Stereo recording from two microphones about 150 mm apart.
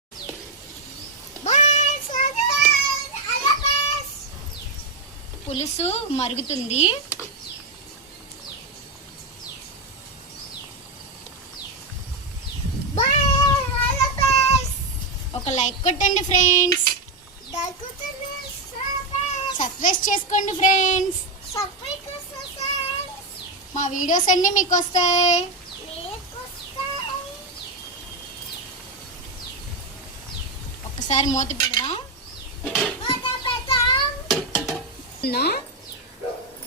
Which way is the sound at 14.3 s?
45° left (ahead or behind).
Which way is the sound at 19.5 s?
60° left (ahead or behind).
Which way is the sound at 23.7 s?
55° left (ahead or behind).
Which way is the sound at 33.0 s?
35° left (ahead or behind).